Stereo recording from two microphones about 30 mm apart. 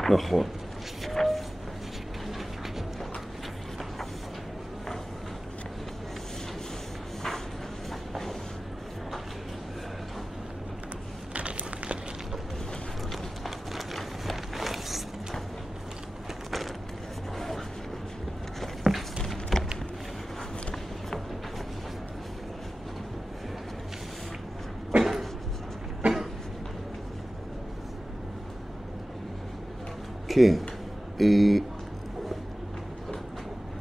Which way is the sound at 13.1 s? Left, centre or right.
Centre.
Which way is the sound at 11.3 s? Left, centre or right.
Right.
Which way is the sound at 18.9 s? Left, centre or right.
Centre.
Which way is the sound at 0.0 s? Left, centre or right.
Centre.